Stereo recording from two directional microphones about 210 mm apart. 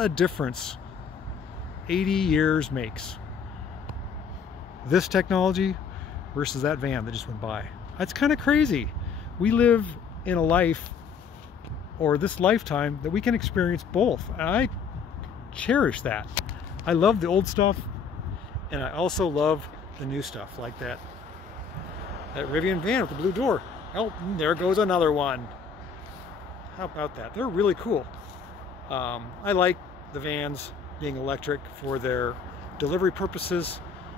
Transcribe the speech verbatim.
a difference eighty years makes. This technology versus that van that just went by. That's kind of crazy. We live in a life, or this lifetime, that we can experience both. And I cherish that. I love the old stuff, and I also love the new stuff, like that that Rivian van with the blue door. Oh, there goes another one. How about that? They're really cool. Um, I like the vans being electric for their delivery purposes.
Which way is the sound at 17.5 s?
20° left (ahead or behind).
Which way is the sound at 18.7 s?
Centre (ahead or behind).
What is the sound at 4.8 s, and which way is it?
Speech, centre (ahead or behind).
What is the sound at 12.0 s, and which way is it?
Speech, 5° left (ahead or behind).